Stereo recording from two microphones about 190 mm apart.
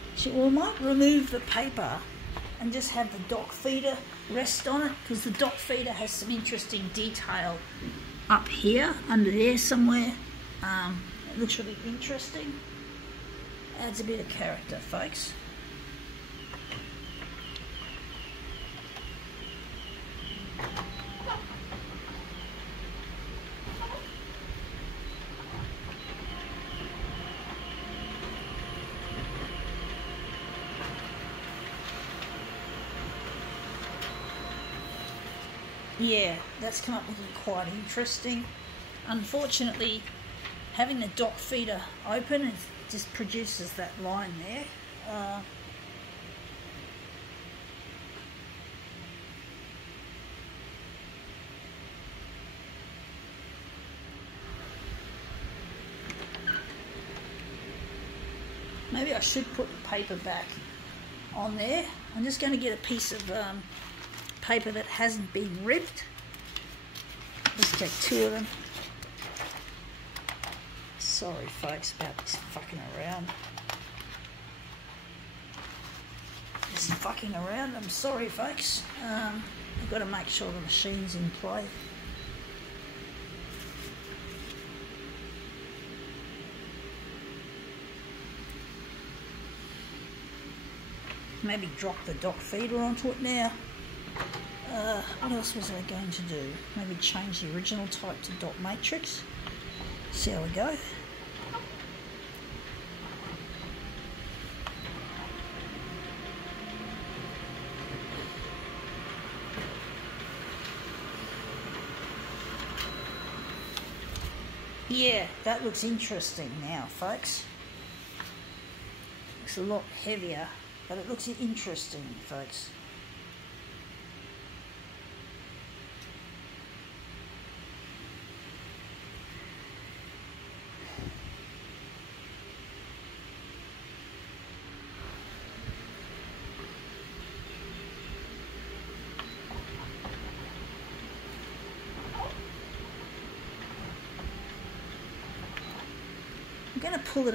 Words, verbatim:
So we might remove the paper and just have the dock feeder rest on it, because the dock feeder has some interesting detail up here, under there somewhere. Um, it looks really interesting. Adds a bit of character, folks. Yeah, that's come up looking quite interesting. Unfortunately, having the dock feeder open, it just produces that line there. Uh, maybe I should put the paper back on there. I'm just going to get a piece of um, paper that hasn't been ripped. Let's get two of them. Sorry folks about this fucking around. This fucking around, I'm sorry folks. Um, I've got to make sure the machine's in play. Maybe drop the dock feeder onto it now. Uh, what else was I going to do? Maybe change the original type to dot matrix. See how we go. Yeah, that looks interesting now, folks. Looks a lot heavier, but it looks interesting, folks. I'm going to pull it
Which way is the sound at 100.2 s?
20° left (ahead or behind).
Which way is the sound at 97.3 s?
55° left (ahead or behind).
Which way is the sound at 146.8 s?
15° left (ahead or behind).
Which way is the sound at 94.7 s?
20° left (ahead or behind).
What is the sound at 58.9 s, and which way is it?
A woman's voice, 20° left (ahead or behind).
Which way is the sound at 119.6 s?
15° left (ahead or behind).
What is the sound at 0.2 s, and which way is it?
A woman's voice, 15° left (ahead or behind).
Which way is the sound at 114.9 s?
10° left (ahead or behind).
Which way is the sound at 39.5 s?
25° left (ahead or behind).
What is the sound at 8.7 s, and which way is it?
Speech, 10° left (ahead or behind).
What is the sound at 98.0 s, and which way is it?
Speech, 15° left (ahead or behind).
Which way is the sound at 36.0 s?
15° left (ahead or behind).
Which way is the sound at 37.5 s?
15° left (ahead or behind).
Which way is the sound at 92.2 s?
10° left (ahead or behind).